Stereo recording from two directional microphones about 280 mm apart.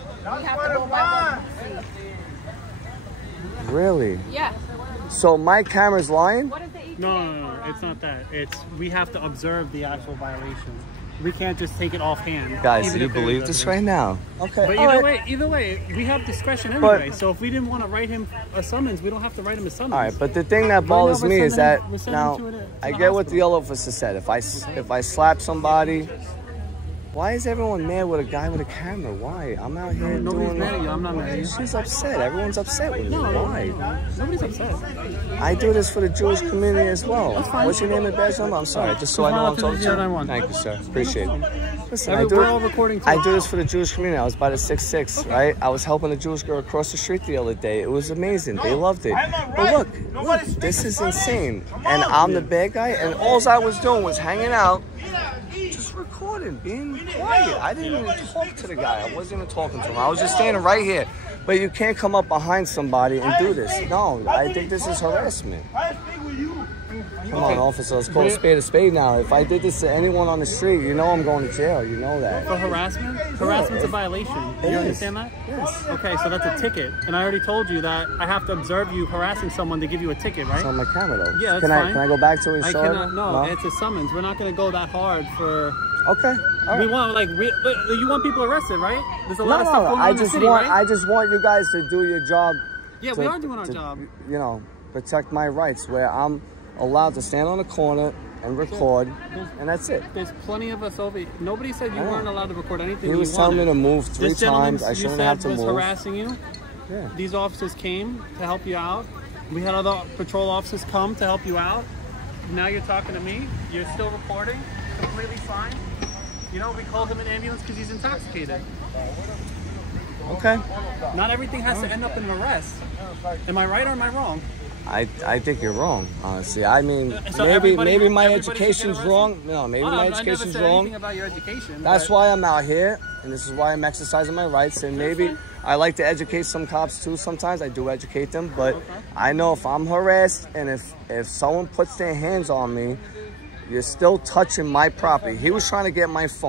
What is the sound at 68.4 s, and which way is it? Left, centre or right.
Speech, right.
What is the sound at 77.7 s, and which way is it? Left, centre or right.
Speech, centre.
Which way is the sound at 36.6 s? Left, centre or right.
Centre.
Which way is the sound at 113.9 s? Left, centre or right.
Centre.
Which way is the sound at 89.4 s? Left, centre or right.
Centre.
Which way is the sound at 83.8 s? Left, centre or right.
Centre.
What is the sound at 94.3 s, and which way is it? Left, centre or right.
Speech, centre.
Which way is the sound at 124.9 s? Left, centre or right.
Centre.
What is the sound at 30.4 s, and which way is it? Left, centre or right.
A man's voice, centre.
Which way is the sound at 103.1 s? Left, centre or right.
Centre.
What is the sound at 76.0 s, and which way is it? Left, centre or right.
Speech, centre.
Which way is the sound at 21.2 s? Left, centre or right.
Centre.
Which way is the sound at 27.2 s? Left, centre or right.
Centre.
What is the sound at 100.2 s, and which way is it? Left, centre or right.
Speech, centre.